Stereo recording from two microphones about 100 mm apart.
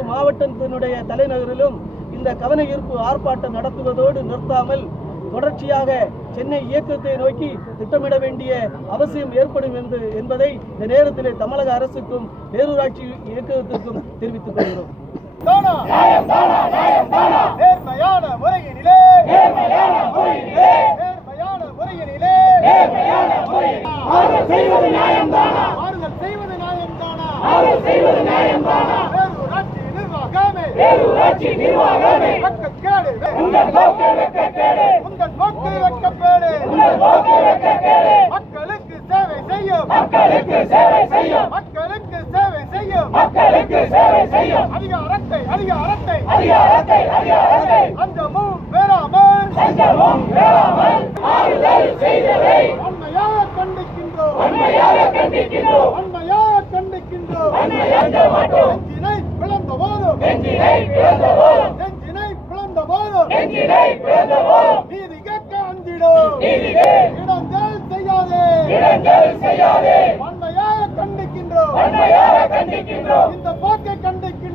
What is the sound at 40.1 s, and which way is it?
Battle cry, 5° left (ahead or behind).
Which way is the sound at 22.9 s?
5° left (ahead or behind).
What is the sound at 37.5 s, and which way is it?
Crowd, 20° left (ahead or behind).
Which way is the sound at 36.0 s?
10° right (ahead or behind).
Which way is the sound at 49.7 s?
15° left (ahead or behind).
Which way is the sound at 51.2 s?
10° right (ahead or behind).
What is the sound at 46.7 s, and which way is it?
Speech, 15° left (ahead or behind).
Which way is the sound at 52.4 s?
10° right (ahead or behind).